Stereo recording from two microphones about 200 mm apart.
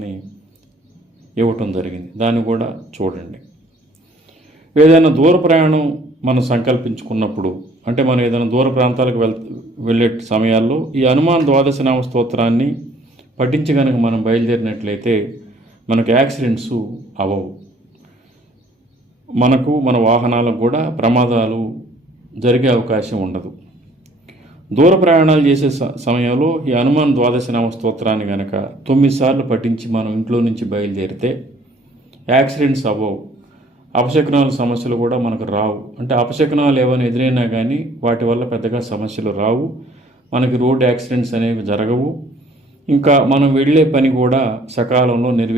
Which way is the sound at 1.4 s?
35° right (ahead or behind).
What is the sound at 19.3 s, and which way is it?
Speech, 40° right (ahead or behind).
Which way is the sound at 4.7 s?
35° right (ahead or behind).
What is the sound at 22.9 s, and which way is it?
A man's voice, 35° right (ahead or behind).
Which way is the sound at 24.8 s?
35° right (ahead or behind).